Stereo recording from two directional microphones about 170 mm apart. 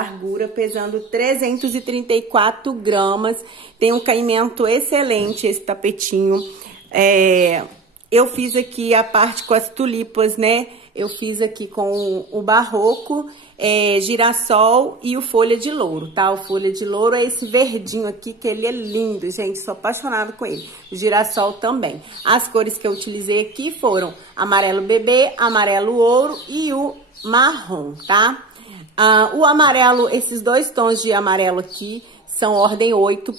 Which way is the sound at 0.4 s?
60° right (ahead or behind).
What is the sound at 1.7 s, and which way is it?
Speech, 35° right (ahead or behind).